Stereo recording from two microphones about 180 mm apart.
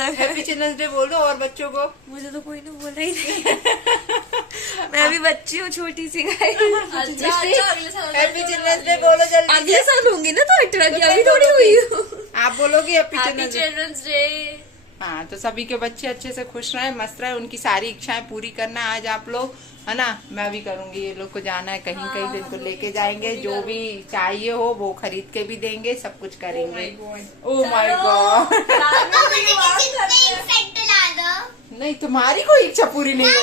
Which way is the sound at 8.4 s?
45° left (ahead or behind).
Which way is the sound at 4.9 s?
15° right (ahead or behind).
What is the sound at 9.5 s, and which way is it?
A woman's voice, 60° right (ahead or behind).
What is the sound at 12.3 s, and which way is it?
Speech, 40° left (ahead or behind).